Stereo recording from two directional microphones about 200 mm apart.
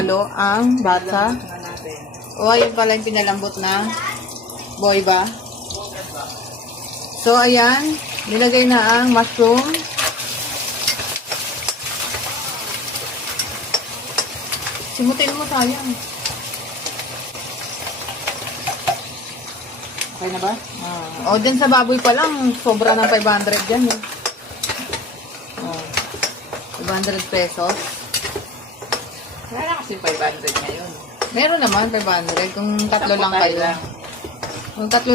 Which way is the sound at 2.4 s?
20° left (ahead or behind).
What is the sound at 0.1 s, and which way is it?
Speech, 15° left (ahead or behind).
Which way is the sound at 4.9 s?
25° left (ahead or behind).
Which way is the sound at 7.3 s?
15° left (ahead or behind).